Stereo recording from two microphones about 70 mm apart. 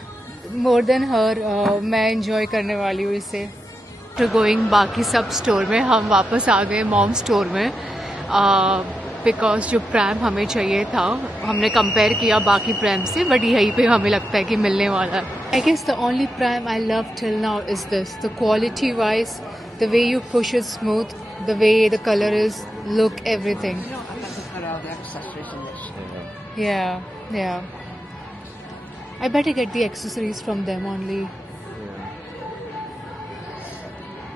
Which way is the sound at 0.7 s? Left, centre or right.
Centre.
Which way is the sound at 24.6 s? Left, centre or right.
Left.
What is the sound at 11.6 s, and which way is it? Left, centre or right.
A woman's voice, centre.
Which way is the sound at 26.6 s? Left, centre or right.
Centre.